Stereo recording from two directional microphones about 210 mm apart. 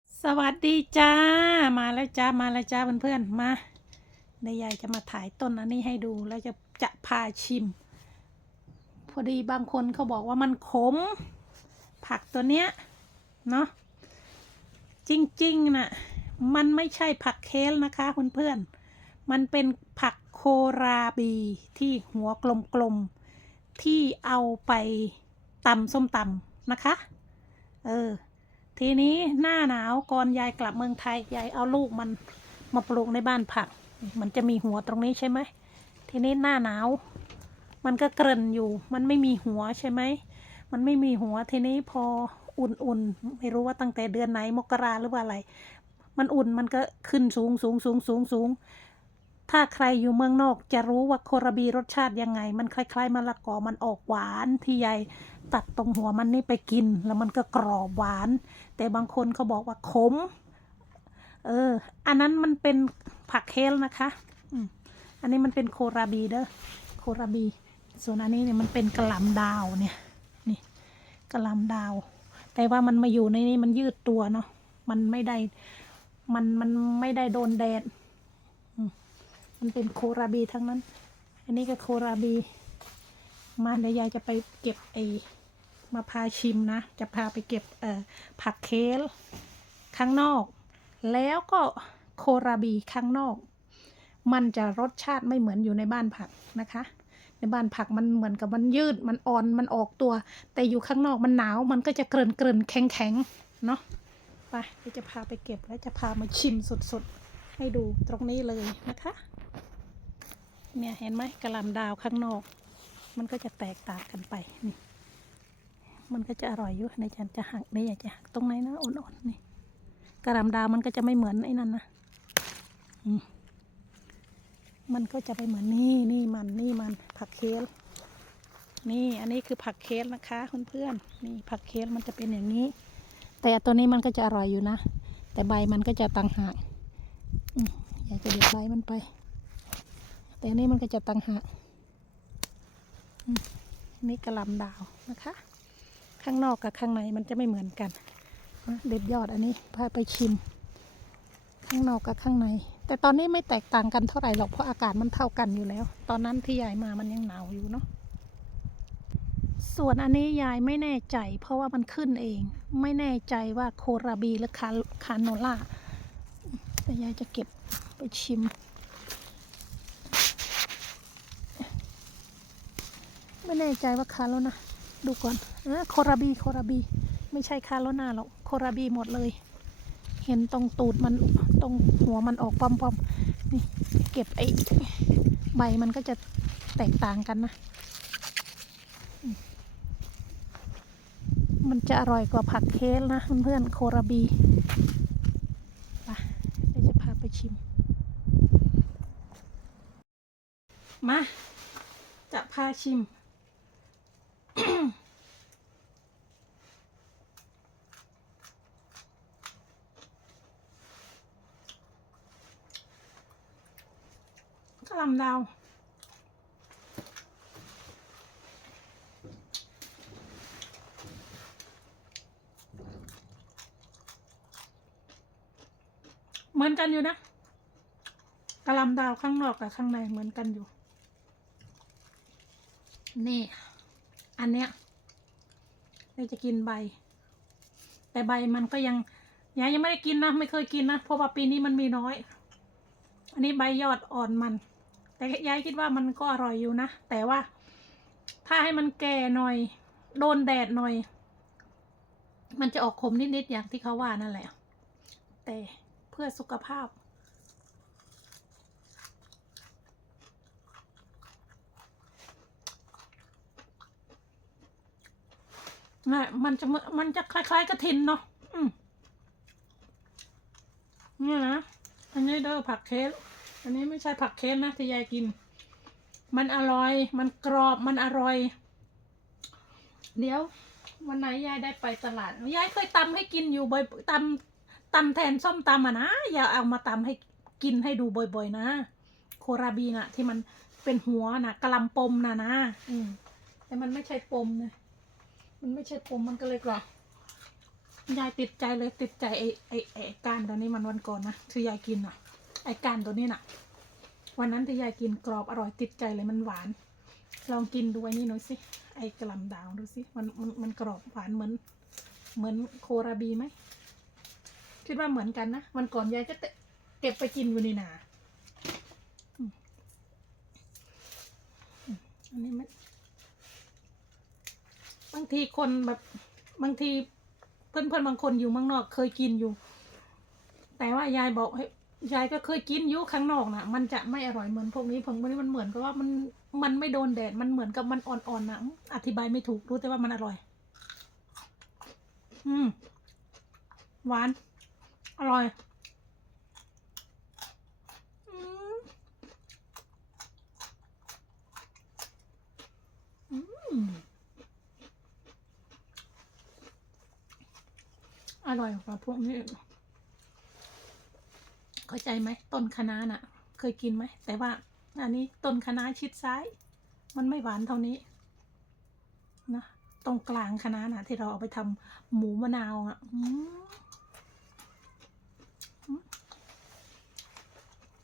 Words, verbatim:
สวัสดีจ้ามาแล้วจ้ามาแล้วจ้าเพื่อนๆมาในยายจะมาถ่ายต้นอันนี้ให้ดูแล้วจะจะพาชิมพอดีบางคนเขาบอกว่ามันขมผักตัวเนี้ยเนาะจริงๆนะมันไม่ใช่ผักเคลนะคะเพื่อนๆมันเป็นผักโคราบีที่หัวกลมๆที่เอาไปตำส้มตำนะคะเออทีนี้หน้าหนาวก่อนยายกลับเมืองไทยยายเอาลูกมันมาปลูกในบ้านผักมันจะมีหัวตรงนี้ใช่ไหมทีนี้หน้าหนาวมันก็เกริ่นอยู่มันไม่มีหัวใช่ไหมมันไม่มีหัวทีนี้พออุ่นๆไม่รู้ว่าตั้งแต่เดือนไหนมกราหรือว่าอะไรมันอุ่นมันก็ขึ้นสูงสูงสูงสูงสูงถ้าใครอยู่เมืองนอกจะรู้ว่าโคราบีรสชาติยังไงมันคล้ายๆมะละกอมันออกหวานที่ยายตัดตรงหัวมันนี่ไปกินแล้วมันก็กรอบหวานแต่บางคนเขาบอกว่าขมเอออันนั้นมันเป็นผักเคลนะคะอืมอันนี้มันเป็นโคราบีเด้อโคราบีส่วนอันนี้เนี่ยมันเป็นกะหล่ำดาวเนี่ยนี่กะหล่ำดาวแต่ว่ามันมาอยู่ในนี้มันยืดตัวเนาะมันไม่ได้มันมันไม่ได้โดนแดดมันเป็นโคราบีทั้งนั้นอันนี้ก็โคราบีมาเดี๋ยวยายจะไปเก็บไอมาพาชิมนะจะพาไปเก็บเอ่อผักเคลข้างนอกแล้วก็โคราบีข้างนอกมันจะรสชาติไม่เหมือนอยู่ในบ้านผักนะคะในบ้านผักมันเหมือนกับมันยืดมันอ่อนมันออกตัวแต่อยู่ข้างนอกมันหนาวมันก็จะเกริ่นเกริ่นแข็งแข็งเนาะไปเดี๋ยวจะพาไปเก็บแล้วจะพามาชิมสดๆให้ดูตรงนี้เลยนะคะเนี่ยเห็นไหมกะหล่ำดาวข้างนอกมันก็จะแตกต่างกันไปนี่มันก็จะอร่อยอยู่ในจานจะหักได้อยากจะหักตรงไหนนะอ่อนๆนี่กะหล่ำดาวมันก็จะไม่เหมือนไอ้นั่นนะอืมมันก็จะไปเหมือนนี่นี่มันนี่มันผักเคลนี่อันนี้คือผักเคลนะคะเพื่อนๆนี่ผักเคลมันจะเป็นอย่างนี้แต่ตัวนี้มันก็จะอร่อยอยู่นะแต่ใบมันก็จะต่างหากอยากจะเด็ดใบมันไปแต่อันนี้มันก็จะต่างหากนี่กะหล่ำดาวนะคะข้างนอกกับข้างในมันจะไม่เหมือนกันเด็ดยอดอันนี้พาไปชิมข้างนอกกับข้างในแต่ตอนนี้ไม่แตกต่างกันเท่าไหร่หรอกเพราะอากาศมันเท่ากันอยู่แล้วตอนนั้นที่ยายมามันยังหนาวอยู่เนาะส่วนอันนี้ยายไม่แน่ใจเพราะว่ามันขึ้นเองไม่แน่ใจว่าโคราบีหรือคาคาโนล่าแต่ยายจะเก็บไปชิมไม่แน่ใจว่าคาโลนาดูก่อนเออโคราบีโคราบีไม่ใช่คาโลนาหรอกโคราบีหมดเลยเห็นตรงตูดมันตรงหัวมันออกปอมๆนี่เก็บไอ้ใบมันก็จะแตกต่างกันนะมันจะอร่อยกว่าผักเคลนะเพื่อนๆโคราบีไปเดี๋ยวจะพาไปชิม มาจะพาชิม กะหล่ำดาวเหมือนกันอยู่นะกะหล่ำดาวข้างนอกกับข้างในเหมือนกันอยู่นี่อันเนี้ยเราจะกินใบแต่ใบมันก็ยังยังยังไม่ได้กินนะไม่เคยกินนะเพราะว่าปีนี้มันมีน้อยอันนี้ใบยอดอ่อนมันแต่ยายคิดว่ามันก็อร่อยอยู่นะแต่ว่าถ้าให้มันแก่หน่อยโดนแดดหน่อยมันจะออกขมนิดๆอย่างที่เขาว่านั่นแหละแต่เพื่อสุขภาพนะมันจะมันจะคล้ายๆกระถินเนาะอืมนี่นะอันนี้เด้อผักเคสอันนี้ไม่ใช่ผักเคสนะที่ยายกินมันอร่อยมันกรอบมันอร่อยเดี๋ยววันไหนยายได้ไปตลาดยายเคยตำให้กินอยู่บ่อยตำตำแทนส้มตำอ่ะนะอย่าเอามาตำให้กินให้ดูบ่อยๆนะโคราบีน่ะที่มันเป็นหัวน่ะกะหล่ำปมน่ะนะอืมแต่มันไม่ใช่ปมเลยมันไม่ใช่ปมมันก็เลยกรอบยายติดใจเลยติดใจไอ้ไอ้ไอ้ก้านตัวนี้มันวันก่อนนะที่ยายกินอ่ะไอ้ก้านตัวนี้น่ะวันนั้นที่ยายกินกรอบอร่อยติดใจเลยมันหวานลองกินดูไอ้นี่หน่อยสิไอ้กะหล่ำดาวดูสิมันมันมันกรอบหวานเหมือนเหมือนโคราบีไหมคิดว่าเหมือนกันนะวันก่อนยายก็เก็บไปกินอยู่นี่นาอันนี้มันบางทีคนแบบบางทีเพื่อนเพื่อนบางคนอยู่เมืองนอกเคยกินอยู่แต่ว่ายายบอกให้ยายก็เคยกินอยู่ข้างนอกน่ะมันจะไม่อร่อยเหมือนพวกนี้ผมวันนี้มันเหมือนกับว่ามันมันไม่โดนแดดมันเหมือนกับมันอ่อนๆนะอธิบายไม่ถูกรู้แต่ว่ามันอร่อยอืมหวานอร่อยอืมอืมอร่อยกว่าพวกนี้เข้าใจไหมต้นคะน้าน่ะเคยกินไหมแต่ว่าอันนี้ต้นคะน้าชิดซ้ายมันไม่หวานเท่านี้นะตรงกลางคะน้าน่ะที่เราเอาไปทำหมูมะนาวอ่ะ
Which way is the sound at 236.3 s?
15° left (ahead or behind).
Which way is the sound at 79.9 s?
15° left (ahead or behind).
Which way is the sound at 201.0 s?
15° left (ahead or behind).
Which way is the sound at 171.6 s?
15° left (ahead or behind).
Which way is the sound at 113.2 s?
10° left (ahead or behind).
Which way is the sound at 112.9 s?
25° left (ahead or behind).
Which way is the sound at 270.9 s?
10° left (ahead or behind).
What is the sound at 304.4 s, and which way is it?
Speech, 15° left (ahead or behind).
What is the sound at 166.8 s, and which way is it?
Speech, centre (ahead or behind).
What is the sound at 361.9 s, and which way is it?
Speech, 10° left (ahead or behind).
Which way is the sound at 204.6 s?
15° left (ahead or behind).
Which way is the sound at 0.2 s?
5° left (ahead or behind).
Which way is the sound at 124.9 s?
10° left (ahead or behind).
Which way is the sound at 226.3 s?
10° left (ahead or behind).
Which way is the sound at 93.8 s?
Centre (ahead or behind).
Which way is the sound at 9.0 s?
5° right (ahead or behind).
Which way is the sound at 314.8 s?
10° left (ahead or behind).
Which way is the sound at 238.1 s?
10° left (ahead or behind).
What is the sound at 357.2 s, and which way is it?
Dog, 15° left (ahead or behind).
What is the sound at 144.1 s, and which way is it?
Speech, 10° left (ahead or behind).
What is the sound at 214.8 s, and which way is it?
Speech, 15° left (ahead or behind).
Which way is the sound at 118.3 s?
5° left (ahead or behind).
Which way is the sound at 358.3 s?
15° left (ahead or behind).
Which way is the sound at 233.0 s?
15° left (ahead or behind).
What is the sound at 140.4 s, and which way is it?
Speech, 20° left (ahead or behind).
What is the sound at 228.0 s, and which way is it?
Speech, 10° left (ahead or behind).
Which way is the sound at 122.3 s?
Centre (ahead or behind).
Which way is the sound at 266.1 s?
15° left (ahead or behind).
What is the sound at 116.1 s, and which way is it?
Speech, 10° left (ahead or behind).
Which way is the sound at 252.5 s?
10° left (ahead or behind).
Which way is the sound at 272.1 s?
10° left (ahead or behind).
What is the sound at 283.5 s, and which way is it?
A woman's voice, 15° left (ahead or behind).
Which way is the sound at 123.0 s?
10° left (ahead or behind).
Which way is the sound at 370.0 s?
10° left (ahead or behind).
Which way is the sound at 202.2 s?
15° left (ahead or behind).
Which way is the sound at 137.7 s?
25° left (ahead or behind).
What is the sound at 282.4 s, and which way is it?
Speech, 15° left (ahead or behind).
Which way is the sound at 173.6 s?
15° left (ahead or behind).